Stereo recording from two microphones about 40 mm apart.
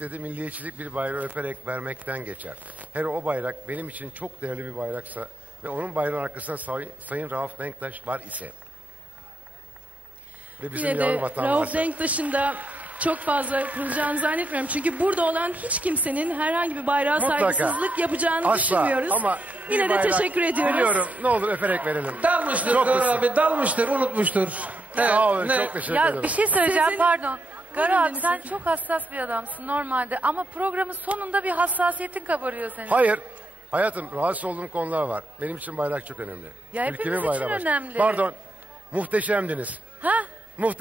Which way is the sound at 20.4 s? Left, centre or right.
Right.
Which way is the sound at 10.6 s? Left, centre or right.
Right.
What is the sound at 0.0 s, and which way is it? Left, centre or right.
Speech, right.